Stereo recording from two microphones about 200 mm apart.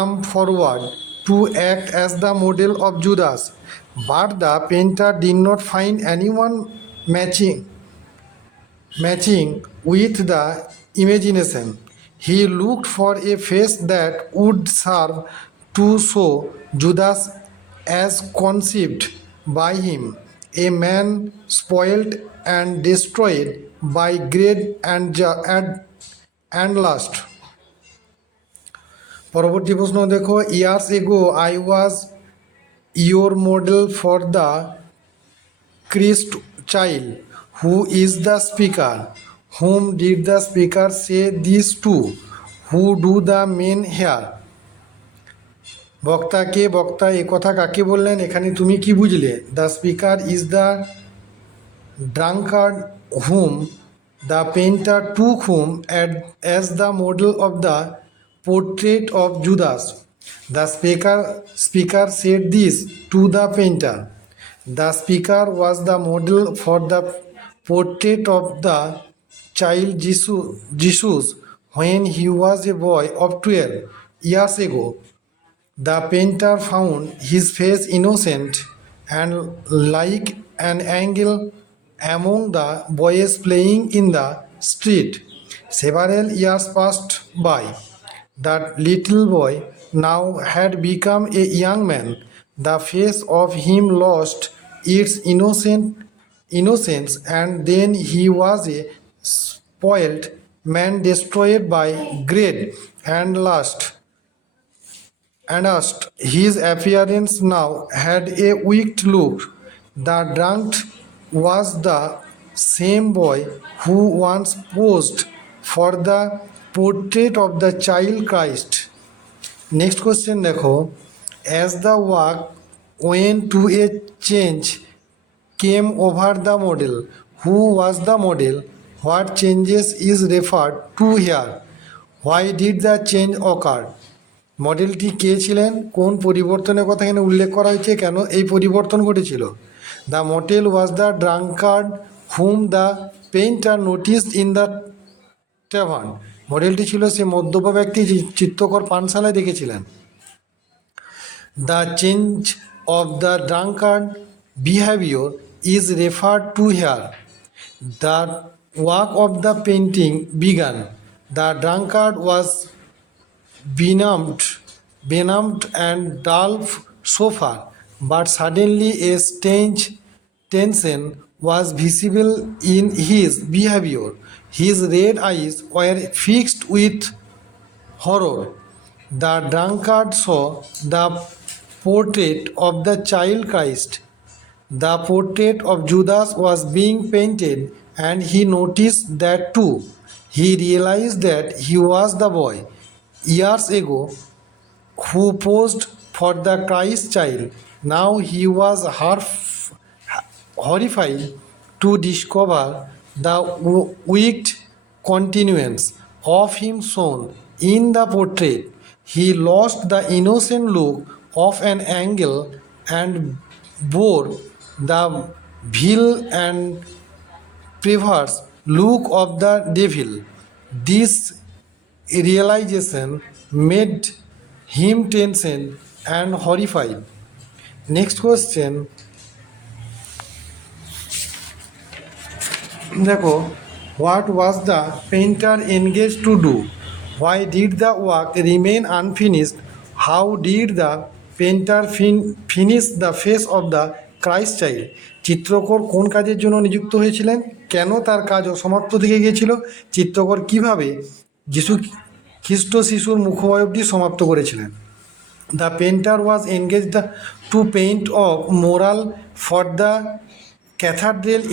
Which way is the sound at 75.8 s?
40° right (ahead or behind).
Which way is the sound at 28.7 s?
45° right (ahead or behind).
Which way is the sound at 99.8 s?
40° right (ahead or behind).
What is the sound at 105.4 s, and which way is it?
A man's voice, 40° right (ahead or behind).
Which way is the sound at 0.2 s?
40° right (ahead or behind).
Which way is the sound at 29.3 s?
40° right (ahead or behind).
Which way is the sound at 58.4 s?
40° right (ahead or behind).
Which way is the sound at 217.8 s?
35° right (ahead or behind).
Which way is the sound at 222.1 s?
30° right (ahead or behind).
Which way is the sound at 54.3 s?
40° right (ahead or behind).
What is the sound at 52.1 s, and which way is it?
Mantra, 40° right (ahead or behind).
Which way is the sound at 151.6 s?
35° right (ahead or behind).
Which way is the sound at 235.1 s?
45° right (ahead or behind).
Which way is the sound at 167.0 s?
40° right (ahead or behind).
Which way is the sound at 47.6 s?
40° right (ahead or behind).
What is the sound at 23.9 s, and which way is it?
A man's voice, 40° right (ahead or behind).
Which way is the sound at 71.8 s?
40° right (ahead or behind).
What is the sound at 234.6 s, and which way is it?
A man's voice, 30° right (ahead or behind).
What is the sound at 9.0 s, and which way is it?
Speech, 40° right (ahead or behind).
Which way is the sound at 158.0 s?
35° right (ahead or behind).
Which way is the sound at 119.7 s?
40° right (ahead or behind).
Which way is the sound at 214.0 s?
35° right (ahead or behind).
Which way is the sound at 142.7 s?
35° right (ahead or behind).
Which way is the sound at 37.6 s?
45° right (ahead or behind).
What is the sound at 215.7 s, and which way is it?
Music, 30° right (ahead or behind).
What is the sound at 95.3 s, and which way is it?
A man's voice, 45° right (ahead or behind).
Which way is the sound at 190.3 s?
30° right (ahead or behind).